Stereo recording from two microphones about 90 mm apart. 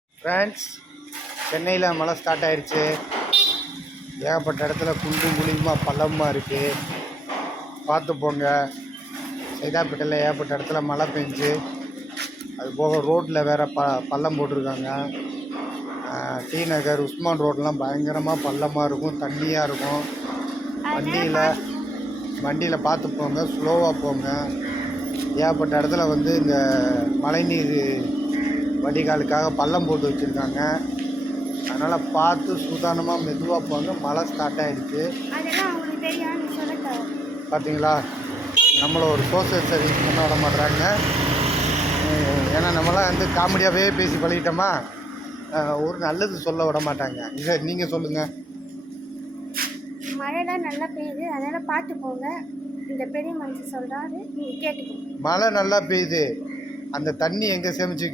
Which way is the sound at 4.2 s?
40° left (ahead or behind).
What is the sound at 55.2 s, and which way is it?
A man's voice, 45° left (ahead or behind).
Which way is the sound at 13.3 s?
30° left (ahead or behind).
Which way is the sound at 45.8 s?
35° left (ahead or behind).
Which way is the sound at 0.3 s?
20° left (ahead or behind).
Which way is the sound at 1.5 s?
25° left (ahead or behind).